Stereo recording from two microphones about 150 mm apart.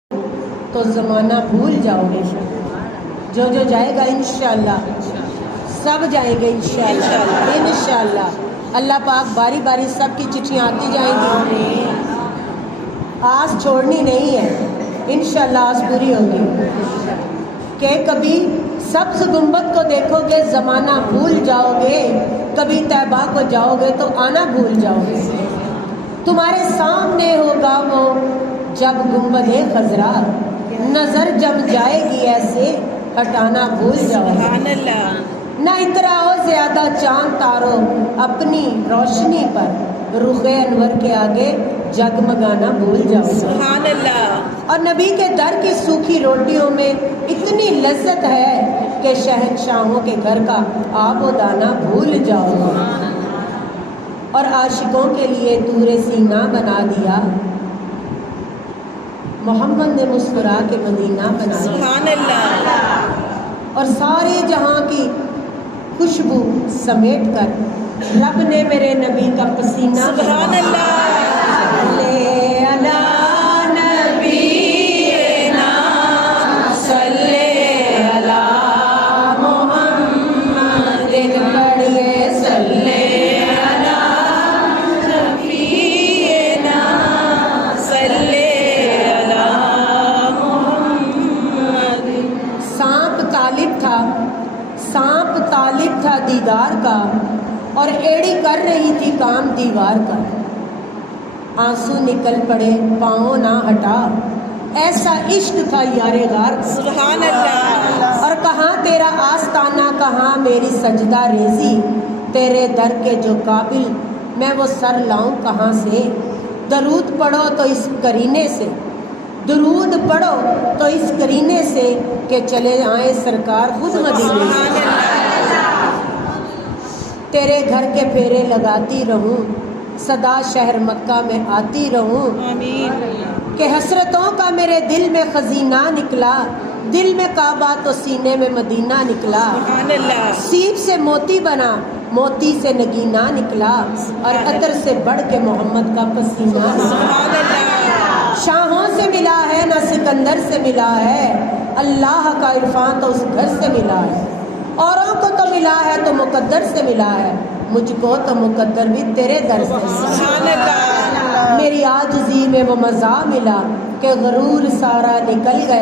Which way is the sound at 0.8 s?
25° right (ahead or behind).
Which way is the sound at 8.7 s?
30° right (ahead or behind).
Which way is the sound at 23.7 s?
30° right (ahead or behind).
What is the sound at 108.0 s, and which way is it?
A woman's voice, 25° right (ahead or behind).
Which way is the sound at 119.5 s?
25° right (ahead or behind).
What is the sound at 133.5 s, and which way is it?
A woman's voice, 30° right (ahead or behind).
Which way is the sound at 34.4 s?
45° right (ahead or behind).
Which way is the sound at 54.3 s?
30° right (ahead or behind).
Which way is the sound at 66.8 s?
30° right (ahead or behind).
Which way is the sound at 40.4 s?
30° right (ahead or behind).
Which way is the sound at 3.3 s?
25° right (ahead or behind).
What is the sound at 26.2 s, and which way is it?
A woman's voice, 30° right (ahead or behind).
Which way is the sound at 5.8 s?
30° right (ahead or behind).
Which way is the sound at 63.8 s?
25° right (ahead or behind).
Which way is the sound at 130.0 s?
30° right (ahead or behind).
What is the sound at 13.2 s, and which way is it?
A woman's voice, 25° right (ahead or behind).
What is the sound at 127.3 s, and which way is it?
A woman's voice, 30° right (ahead or behind).